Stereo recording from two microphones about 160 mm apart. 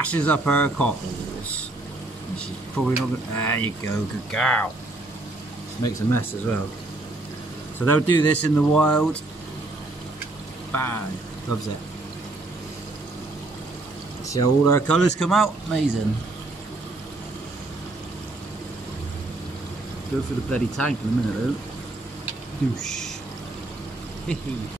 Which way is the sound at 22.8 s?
5° left (ahead or behind).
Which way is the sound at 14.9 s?
Centre (ahead or behind).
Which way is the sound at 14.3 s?
15° left (ahead or behind).